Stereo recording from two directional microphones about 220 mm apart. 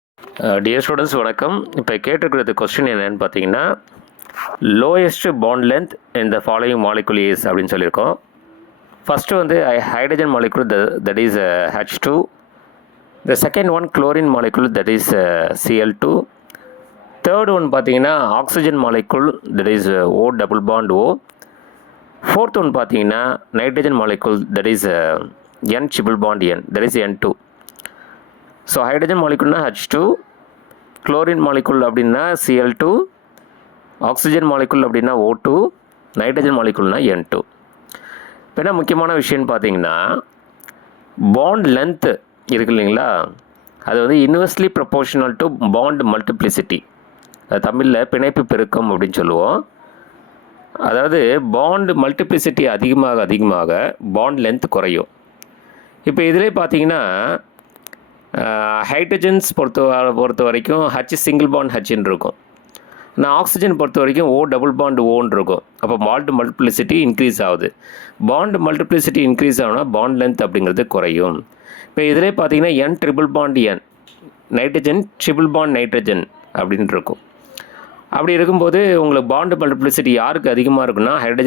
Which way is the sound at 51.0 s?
35° left (ahead or behind).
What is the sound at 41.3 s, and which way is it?
Speech, 35° left (ahead or behind).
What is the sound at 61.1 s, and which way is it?
Speech, 35° left (ahead or behind).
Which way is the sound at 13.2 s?
15° left (ahead or behind).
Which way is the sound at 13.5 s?
30° left (ahead or behind).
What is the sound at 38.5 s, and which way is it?
Speech, 35° left (ahead or behind).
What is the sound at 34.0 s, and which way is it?
Speech, 35° left (ahead or behind).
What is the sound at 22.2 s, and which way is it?
Speech, 40° left (ahead or behind).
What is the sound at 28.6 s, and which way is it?
Speech, 40° left (ahead or behind).